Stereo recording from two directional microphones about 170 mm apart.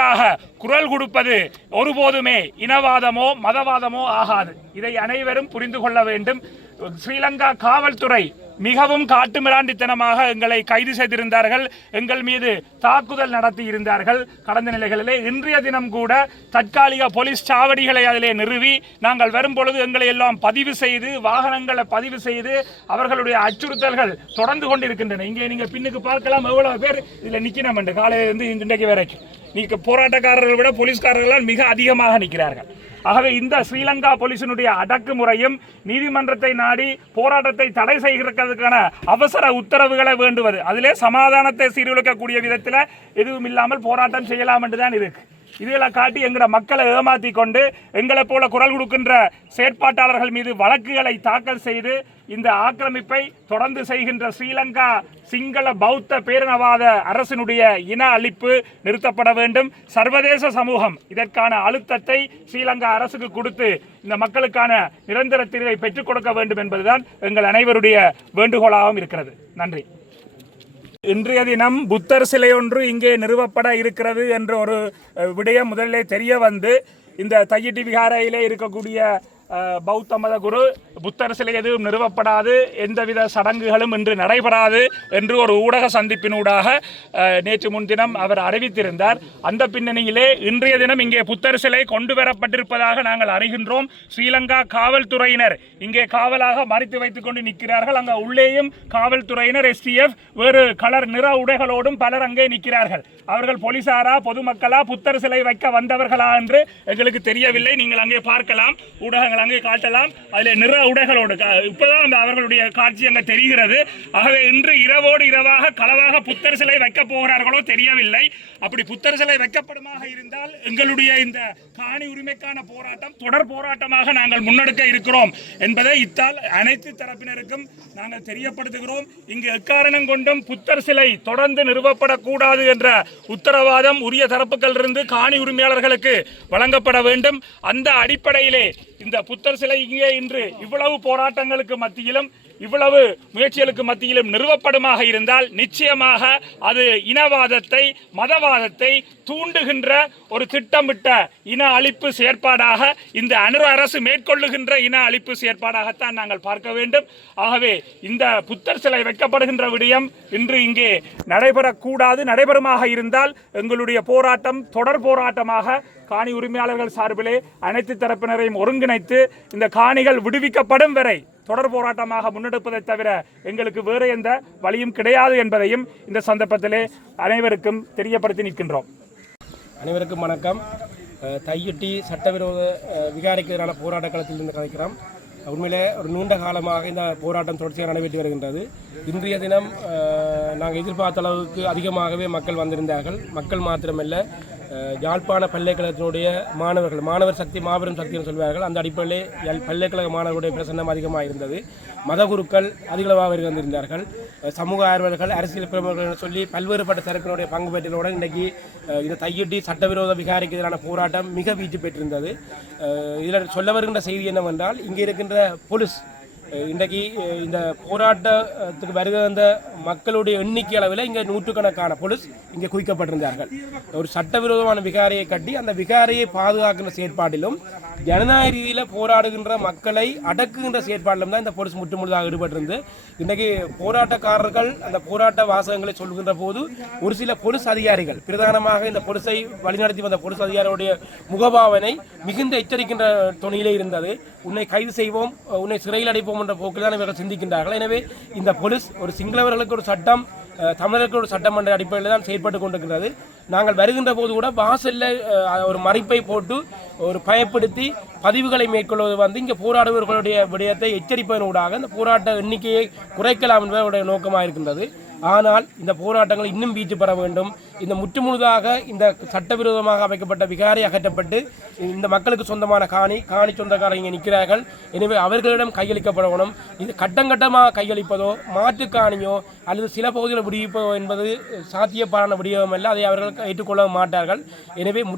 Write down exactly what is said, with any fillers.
குரல் கொடுப்பது ஒருபோதுமே இனவாதமோ மதவாதமோ ஆகாது. இதை அனைவரும் புரிந்து கொள்ள வேண்டும். ஸ்ரீலங்கா காவல்துறை மிகவும் காட்டுமிராண்டித்தனமாக எங்களை கைது செய்திருந்தார்கள், எங்கள் மீது தாக்குதல் நடத்தி இருந்தார்கள் கடந்த நிலைகளிலே. இன்றைய தினம் கூட தற்காலிக போலீஸ் சாவடிகளை அதிலே நிறுவி நாங்கள் வரும்பொழுது எங்களை எல்லாம் பதிவு செய்து வாகனங்களை பதிவு செய்து அவர்களுடைய அச்சுறுத்தல்கள் தொடர்ந்து கொண்டிருக்கின்றன. இங்கே நீங்கள் பின்னுக்கு பார்க்கலாம் எவ்வளவு பேர் இதில் நிற்கணும் என்று காலையிலிருந்து இன்றைக்கு வரைக்கும். நீங்க போராட்டக்காரர்களை விட போலீஸ்காரர்கள் மிக அதிகமாக நிற்கிறார்கள். ஆகவே இந்த ஸ்ரீலங்கா போலீசினுடைய அடக்குமுறையும் நீதிமன்றத்தை நாடி போராட்டத்தை தடை செய்கிறதுக்கான அவசர உத்தரவுகளை வேண்டுவது, அதிலே சமாதானத்தை சீர்குலைக்கக்கூடிய விதத்தில் எதுவும் இல்லாமல் போராட்டம் செய்யலாம் என்றுதான் இருக்கு. இதுகளை காட்டி எங்களை மக்களை ஏமாற்றி கொண்டு எங்களை போல குரல் கொடுக்கின்ற செயற்பாட்டாளர்கள் மீது வழக்குகளை தாக்கல் செய்து இந்த ஆக்கிரமிப்பை தொடர்ந்து செய்கின்ற ஸ்ரீலங்கா சிங்கள பௌத்த பேரினவாத அரசினுடைய இன அழிப்பு நிறுத்தப்பட வேண்டும். சர்வதேச சமூகம் இதற்கான அழுத்தத்தை ஸ்ரீலங்கா அரசுக்கு கொடுத்து இந்த மக்களுக்கான நிரந்தர தீர்வை பெற்றுக் கொடுக்க வேண்டும் என்பதுதான் எங்கள் அனைவருடைய வேண்டுகோளாகவும் இருக்கிறது. நன்றி. இன்றைய தினம் புத்தர் சிலை ஒன்று இங்கே நிறுவப்பட இருக்கிறது என்ற ஒரு விடயம் முதலிலே தெரிய வந்து இந்த தையிட்டி விகாரையிலே இருக்கக்கூடிய பௌத்த மத குரு புத்தர் சிலை எதுவும் நிறுவப்படாது, எந்தவித சடங்குகளும் இன்று நடைபெறாது என்று ஒரு ஊடக சந்திப்பினூடாக நேற்று முன்தினம் அவர் அறிவித்திருந்தார். அந்த பின்னணியிலே இன்றைய தினம் இங்கே புத்தர் சிலை கொண்டு வரப்பட்டிருப்பதாக நாங்கள் அறிகின்றோம். ஸ்ரீலங்கா காவல்துறையினர் இங்கே காவலாக மறைத்து வைத்துக் கொண்டு நிற்கிறார்கள். அங்கே உள்ளேயும் காவல்துறையினர் எஸ்டிஎஃப் வேறு கலர் நிற உடைகளோடும் பலர் அங்கே நிற்கிறார்கள். அவர்கள் போலீசாரா பொதுமக்களா புத்தர் சிலை வைக்க வந்தவர்களா என்று எங்களுக்கு தெரியவில்லை. நீங்கள் அங்கே பார்க்கலாம், ஊடகங்கள் அங்கே காட்டலாம். அதில் நிற உடைகளோடு இப்போதான் அவர்களுடைய காட்சி அங்கே தெரிகிறது. ஆகவே இன்று இரவோடு இரவாக களவாக புத்தர் சிலை வைக்க போகிறார்களோ தெரியவில்லை. அப்படி புத்தர் சிலை வைக்கப்படுமாக இருந்தால் எங்களுடைய இந்த காணி உரிமைக்கான போராட்டம் தொடர் போராட்டமாக நாங்கள் முன்னெடுக்க இருக்கிறோம் என்பதை இத்தால் அனைத்து தரப்பினருக்கும் நாங்கள் தெரியப்படுத்துகிறோம். இங்கு எக்காரணம் கொண்டும் புத்தர் சிலை தொடர்ந்து நிறுவப்படக்கூடாது என்ற உத்தரவாதம் உரிய தரப்புகளிலிருந்து காணி உரிமையாளர்களுக்கு வழங்கப்பட வேண்டும். அந்த அடிப்படையிலே இந்த புத்தர் சிலை இங்கே இன்று இவ்வளவு போராட்டங்களுக்கு மத்தியிலும் இவ்வளவு முயற்சிகளுக்கு மத்தியிலும் நிறுவப்படுமாக இருந்தால் நிச்சயமாக அது இனவாதத்தை மதவாதத்தை தூண்டுகின்ற ஒரு திட்டமிட்ட இன அழிப்பு செயற்பாடாக இந்த அனுர அரசு மேற்கொள்ளுகின்ற இன அழிப்பு செயற்பாடாகத்தான் நாங்கள் பார்க்க வேண்டும். ஆகவே இந்த புத்தர் சிலை வைக்கப்படுகின்ற விடயம் இன்று இங்கே நடைபெறக்கூடாது. நடைபெறுமாக இருந்தால் எங்களுடைய போராட்டம் தொடர் போராட்டமாக காணி உரிமையாளர்கள் சார்பிலே அனைத்து தரப்பினரையும் ஒருங்கிணைத்து இந்த காணிகள் விடுவிக்கப்படும் வரை தொடர் போராட்டமாக முன்னெடுப்பதை தவிர எங்களுக்கு வேறு எந்த வழியும் கிடையாது என்பதையும் இந்த சந்தர்ப்பத்திலே அனைவருக்கும் தெரியப்படுத்தி நிற்கின்றோம். அனைவருக்கும் வணக்கம். தையிட்டி சட்டவிரோத விகாரைக்கு எதிரான போராட்ட களத்தில் இருந்து கதைக்கிறோம். உண்மையிலே ஒரு நீண்ட காலமாக இந்த போராட்டம் தொடர்ச்சியாக நடைபெற்று வருகின்றது. இன்றைய தினம் நாங்கள் எதிர்பார்த்த அளவுக்கு அதிகமாகவே மக்கள் வந்திருந்தார்கள். மக்கள் மாத்திரமல்ல, யாழ்ப்பாண பல்கலைக்கழகத்தினுடைய மாணவர்கள், மாணவர் சக்தி மாபெரும் சக்தி என்று சொல்வார்கள், அந்த அடிப்படையிலே பல்கலைக்கழக மாணவர்களுடைய பிரசன்னம் அதிகமாக இருந்தது. மதகுருக்கள் அதிகளவாக வந்திருந்தார்கள். சமூக ஆர்வலர்கள், அரசியல் பிரமுகர்கள் சொல்லி பல்வேறுபட்ட தரப்பினுடைய பங்கு பெற்றலுடன் இன்றைக்கி இந்த தையிட்டி சட்டவிரோத விகாரைக்கு எதிரான போராட்டம் மிக வீச்சு பெற்றிருந்தது. இதில் சொல்ல வருகின்ற செய்தி என்னவென்றால், இங்கே இருக்கின்ற போலீஸ் இன்றைக்கு இந்த போராட்டத்துக்கு வருகிற அந்த மக்களுடைய எண்ணிக்கை அளவில் இங்கே நூற்றுக்கணக்கான போலீஸ் இங்கே குவிக்கப்பட்டிருந்தார்கள். ஒரு சட்டவிரோதமான விகாரையை கட்டி அந்த விகாரையை பாதுகாக்கின்ற செயற்பாட்டிலும் ஜனநாயக ரீதியில் போராடுகின்ற மக்களை அடக்குகின்ற செயற்பாட்டிலும் தான் இந்த போலீஸ் முற்றுமுழுதாக ஈடுபட்டிருந்து இன்றைக்கு போராட்டக்காரர்கள் அந்த போராட்ட வாசகங்களை சொல்கின்ற போது ஒரு சில போலீஸ் அதிகாரிகள், பிரதானமாக இந்த போலீஸை வழிநடத்தி வந்த போலீஸ் அதிகாரிகளுடைய முகபாவனை மிகுந்த எச்சரிக்கின்ற துணையிலே இருந்தது. உன்னை கைது செய்வோம், உன்னை சிறையில் அடைப்போம் என்ற போக்கில் தான் இவர்கள் சிந்திக்கின்றார்கள். எனவே இந்த போலீஸ் ஒரு சிங்களவர்களுக்கு ஒரு சட்டம், தமிழர்களுக்கு ஒரு சட்டமன்ற அடிப்படையில் தான் செயற்பட்டு கொண்டிருக்கிறது. நாங்கள் வருகின்ற போது கூட வாசலில் ஒரு மறைப்பை போட்டு ஒரு பயப்படுத்தி பதிவுகளை மேற்கொள்வது வந்து இங்கே போராடுபவர்களுடைய விடயத்தை எச்சரிப்பதனூடாக இந்த போராட்ட எண்ணிக்கையை குறைக்கலாம் என்பதனுடைய நோக்கமாக இருக்கின்றது. ஆனால் இந்த போராட்டங்கள் இன்னும் வீச்சு பெற வேண்டும். இந்த முற்றுமுழுதாக இந்த சட்டவிரோதமாக அமைக்கப்பட்ட விகாரை அகற்றப்பட்டு இந்த மக்களுக்கு சொந்தமான காணி காணி சொந்தக்காரர் இங்கே நிற்கிறார்கள். எனவே அவர்களிடம் கையளிக்கப்படணும். இது கட்டங்கட்டமாக கையளிப்பதோ மாற்று காணியோ அல்லது சில பகுதிகளை விடுவிப்பதோ என்பது சாத்தியப்பாடான விடயமல்ல. அதை அவர்கள் ஏற்றுக்கொள்ள மாட்டார்கள். எனவே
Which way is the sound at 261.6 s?
40° left (ahead or behind).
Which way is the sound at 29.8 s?
85° left.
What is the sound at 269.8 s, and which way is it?
A man's voice, 40° left (ahead or behind).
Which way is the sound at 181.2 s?
45° left (ahead or behind).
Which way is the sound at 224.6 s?
40° left (ahead or behind).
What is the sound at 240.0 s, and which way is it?
A man's voice, 15° left (ahead or behind).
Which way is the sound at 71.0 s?
30° left (ahead or behind).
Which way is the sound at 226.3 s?
20° left (ahead or behind).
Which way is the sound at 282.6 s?
5° left (ahead or behind).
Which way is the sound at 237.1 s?
45° left (ahead or behind).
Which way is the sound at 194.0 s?
35° left (ahead or behind).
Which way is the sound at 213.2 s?
40° left (ahead or behind).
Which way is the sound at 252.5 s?
10° left (ahead or behind).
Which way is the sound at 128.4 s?
75° left (ahead or behind).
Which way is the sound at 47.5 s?
10° left (ahead or behind).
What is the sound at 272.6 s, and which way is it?
A man's voice, 45° left (ahead or behind).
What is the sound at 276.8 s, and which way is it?
A man's voice, 35° left (ahead or behind).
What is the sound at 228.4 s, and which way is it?
A man's voice, 40° left (ahead or behind).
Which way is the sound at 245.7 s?
35° left (ahead or behind).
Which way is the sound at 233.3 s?
45° left (ahead or behind).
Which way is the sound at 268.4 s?
40° left (ahead or behind).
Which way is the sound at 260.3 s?
45° left (ahead or behind).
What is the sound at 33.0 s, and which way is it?
A man's voice, 10° left (ahead or behind).